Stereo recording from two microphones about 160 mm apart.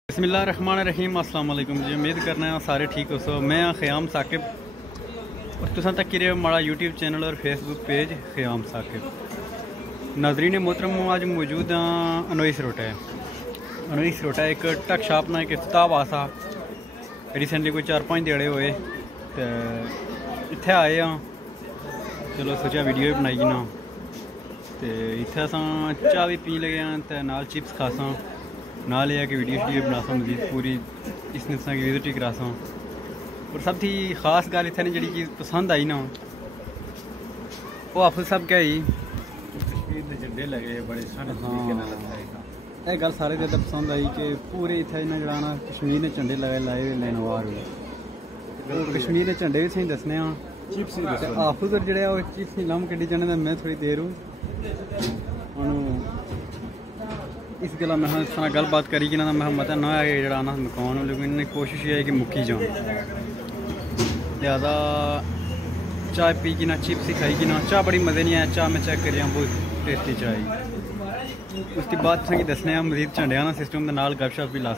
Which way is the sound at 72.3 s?
Centre (ahead or behind).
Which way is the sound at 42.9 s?
20° right (ahead or behind).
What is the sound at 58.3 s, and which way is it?
A man's voice, centre (ahead or behind).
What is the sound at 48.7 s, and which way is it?
Speech, 20° right (ahead or behind).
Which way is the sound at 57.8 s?
10° right (ahead or behind).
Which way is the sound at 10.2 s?
5° right (ahead or behind).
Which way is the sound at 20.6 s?
5° right (ahead or behind).